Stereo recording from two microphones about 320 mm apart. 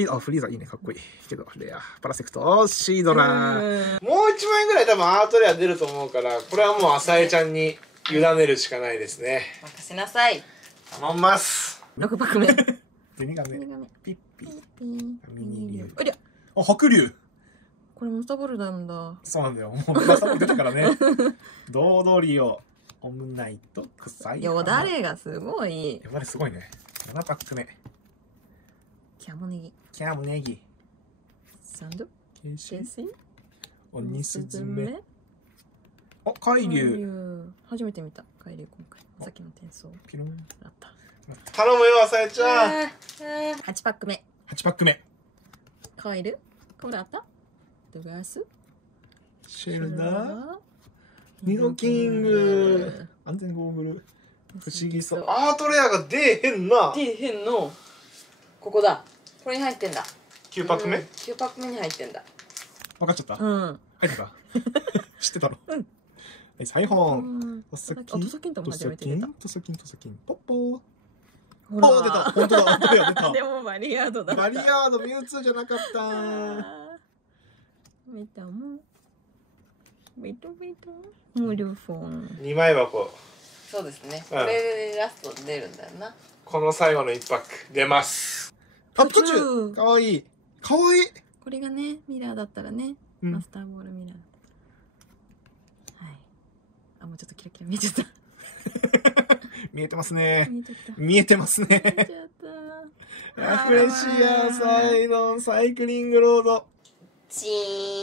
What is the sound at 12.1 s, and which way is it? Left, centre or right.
A woman's voice, centre.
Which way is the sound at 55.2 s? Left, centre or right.
Centre.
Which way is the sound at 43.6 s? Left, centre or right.
Centre.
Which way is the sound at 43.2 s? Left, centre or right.
Centre.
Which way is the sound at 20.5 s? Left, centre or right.
Centre.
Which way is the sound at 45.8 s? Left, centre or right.
Centre.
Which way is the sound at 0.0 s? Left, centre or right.
Centre.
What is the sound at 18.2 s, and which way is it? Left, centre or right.
A woman's voice, centre.